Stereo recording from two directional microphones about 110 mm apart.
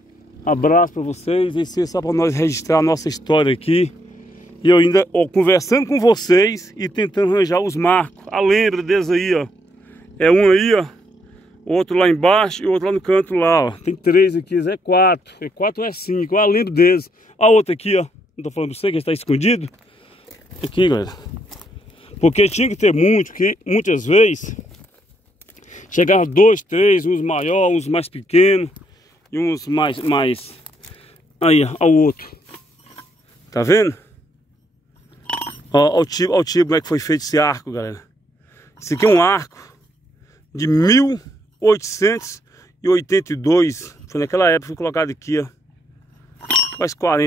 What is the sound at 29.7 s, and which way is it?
Speech, 45° left (ahead or behind).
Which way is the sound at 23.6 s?
90° left.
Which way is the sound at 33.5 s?
25° left (ahead or behind).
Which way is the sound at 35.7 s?
40° left (ahead or behind).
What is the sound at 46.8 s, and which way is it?
Speech, 25° left (ahead or behind).